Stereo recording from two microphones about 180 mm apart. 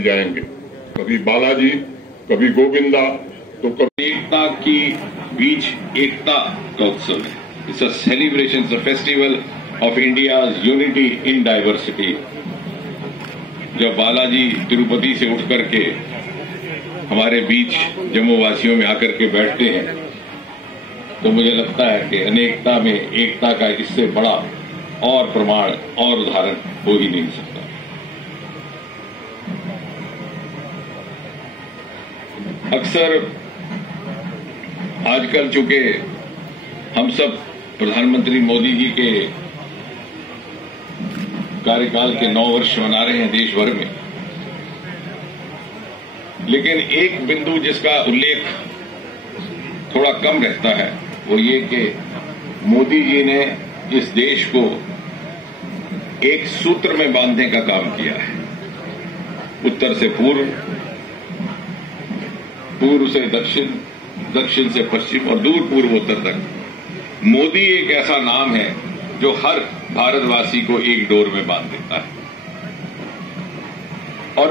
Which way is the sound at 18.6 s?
80° left.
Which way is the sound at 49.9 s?
90° left.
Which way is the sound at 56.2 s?
75° left (ahead or behind).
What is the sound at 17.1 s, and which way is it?
A man's voice, 85° left.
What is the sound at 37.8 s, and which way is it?
A man's voice, 85° left.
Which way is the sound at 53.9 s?
80° left.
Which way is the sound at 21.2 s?
90° left.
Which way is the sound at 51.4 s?
75° left (ahead or behind).